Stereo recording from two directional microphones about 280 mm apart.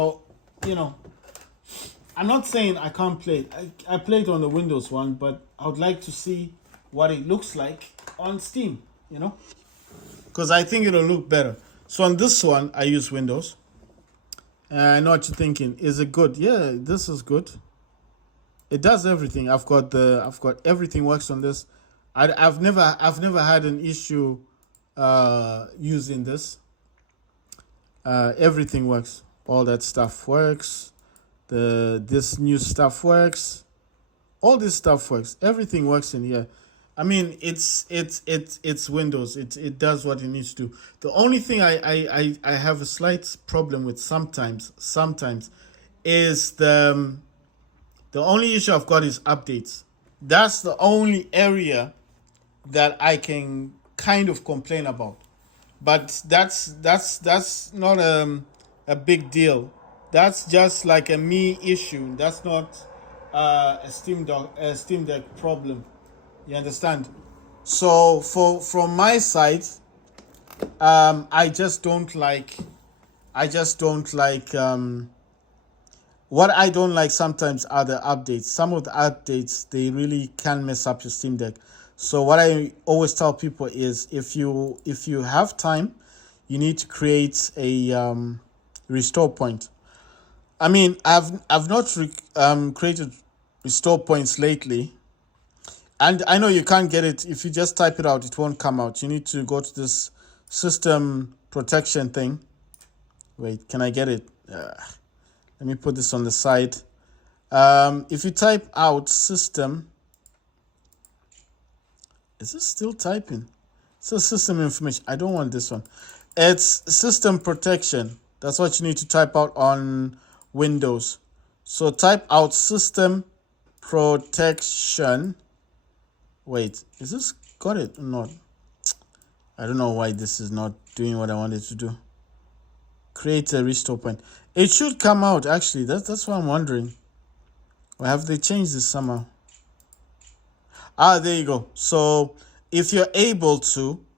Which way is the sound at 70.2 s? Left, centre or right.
Centre.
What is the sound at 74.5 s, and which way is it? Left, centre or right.
Speech, centre.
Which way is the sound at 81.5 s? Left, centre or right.
Left.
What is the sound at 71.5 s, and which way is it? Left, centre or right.
Speech, centre.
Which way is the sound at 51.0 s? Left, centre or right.
Left.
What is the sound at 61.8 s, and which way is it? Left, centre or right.
Speech, left.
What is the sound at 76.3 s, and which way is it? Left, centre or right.
Speech, centre.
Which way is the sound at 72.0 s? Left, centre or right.
Left.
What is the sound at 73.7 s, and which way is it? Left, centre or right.
Speech, left.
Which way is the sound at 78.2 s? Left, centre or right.
Left.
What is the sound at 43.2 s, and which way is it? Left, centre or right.
Speech, centre.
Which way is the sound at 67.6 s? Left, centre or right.
Left.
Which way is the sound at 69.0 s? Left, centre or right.
Centre.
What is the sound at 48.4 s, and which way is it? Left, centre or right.
Speech, centre.